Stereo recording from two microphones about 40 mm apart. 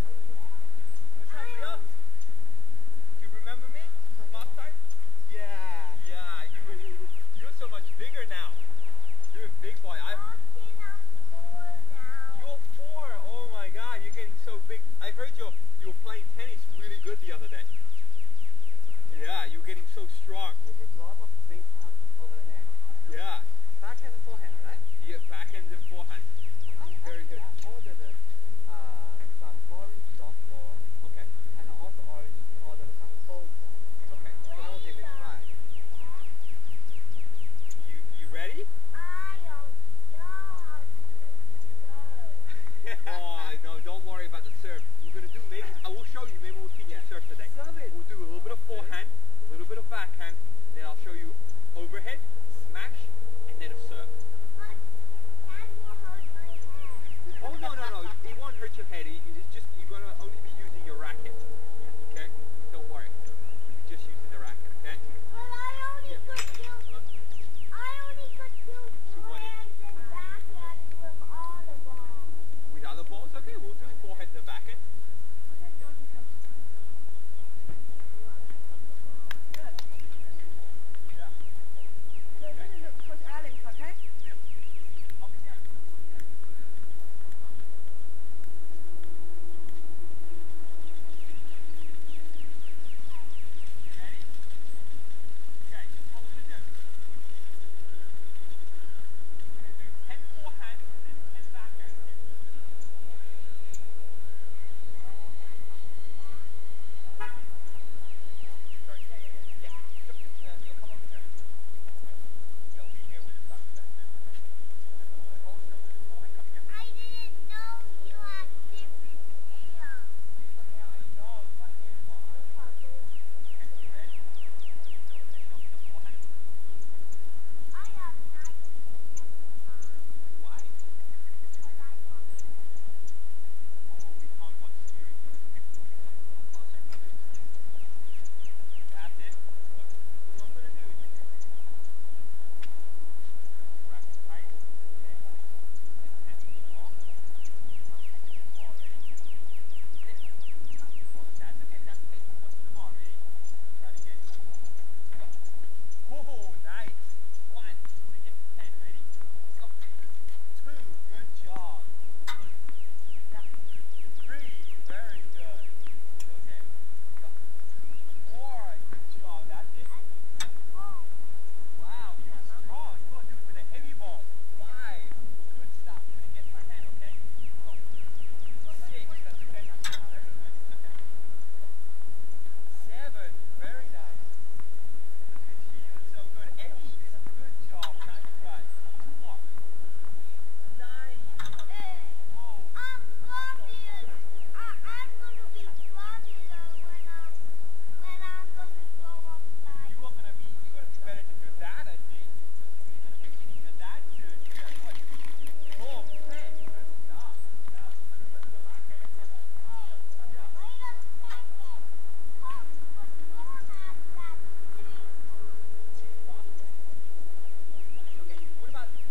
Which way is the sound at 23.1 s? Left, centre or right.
Left.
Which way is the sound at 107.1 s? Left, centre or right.
Centre.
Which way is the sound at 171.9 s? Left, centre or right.
Left.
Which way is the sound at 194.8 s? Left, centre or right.
Left.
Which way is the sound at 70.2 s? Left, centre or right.
Centre.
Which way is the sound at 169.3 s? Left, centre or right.
Left.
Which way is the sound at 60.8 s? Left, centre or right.
Left.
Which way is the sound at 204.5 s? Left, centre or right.
Left.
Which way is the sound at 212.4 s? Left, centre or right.
Left.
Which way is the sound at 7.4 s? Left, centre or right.
Left.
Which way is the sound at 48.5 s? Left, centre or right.
Left.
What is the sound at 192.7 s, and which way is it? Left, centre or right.
Honk, left.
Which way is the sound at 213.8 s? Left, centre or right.
Left.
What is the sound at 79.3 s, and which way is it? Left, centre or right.
Chop, left.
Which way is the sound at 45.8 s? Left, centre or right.
Centre.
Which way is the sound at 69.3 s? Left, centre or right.
Left.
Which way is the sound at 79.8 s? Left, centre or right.
Left.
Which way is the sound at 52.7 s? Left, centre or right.
Centre.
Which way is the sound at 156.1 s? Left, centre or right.
Left.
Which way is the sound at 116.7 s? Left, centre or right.
Left.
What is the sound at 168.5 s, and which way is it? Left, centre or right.
Clip-clop, centre.